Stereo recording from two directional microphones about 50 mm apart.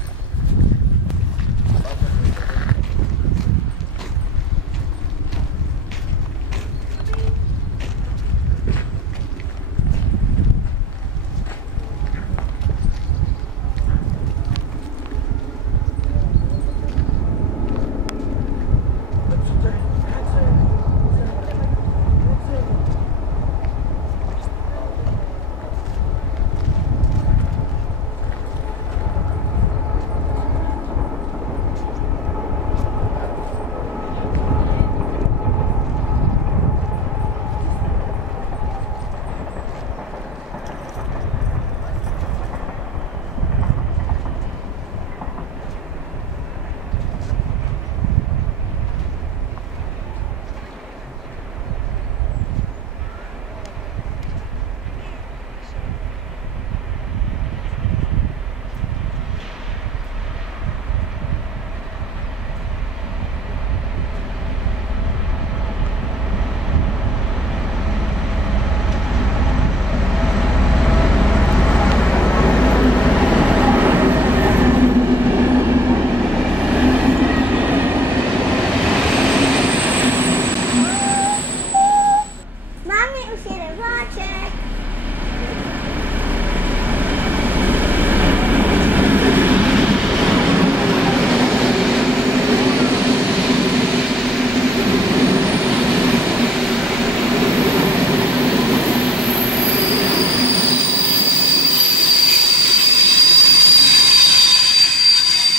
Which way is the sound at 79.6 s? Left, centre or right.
Right.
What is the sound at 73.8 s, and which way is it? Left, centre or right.
Train, right.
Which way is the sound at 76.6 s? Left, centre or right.
Right.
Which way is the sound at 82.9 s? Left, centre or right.
Right.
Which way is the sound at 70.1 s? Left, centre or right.
Centre.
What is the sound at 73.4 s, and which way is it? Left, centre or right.
Train, right.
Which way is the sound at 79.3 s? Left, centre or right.
Centre.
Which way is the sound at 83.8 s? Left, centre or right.
Right.